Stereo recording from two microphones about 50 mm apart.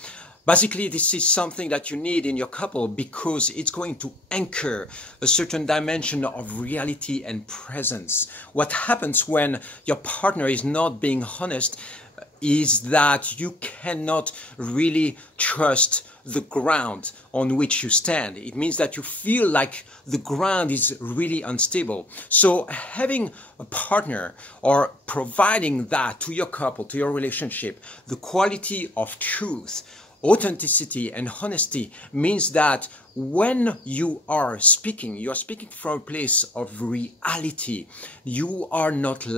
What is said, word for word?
Basically, this is something that you need in your couple because it's going to anchor a certain dimension of reality and presence. What happens when your partner is not being honest is that you cannot really trust the ground on which you stand. It means that you feel like the ground is really unstable. So having a partner or providing that to your couple, to your relationship, the quality of truth, authenticity and honesty means that when you are speaking, you are speaking from a place of reality. You are not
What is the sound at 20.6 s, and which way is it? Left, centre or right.
Speech, left.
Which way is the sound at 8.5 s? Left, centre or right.
Left.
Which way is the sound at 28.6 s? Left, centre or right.
Left.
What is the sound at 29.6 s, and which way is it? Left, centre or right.
Speech, centre.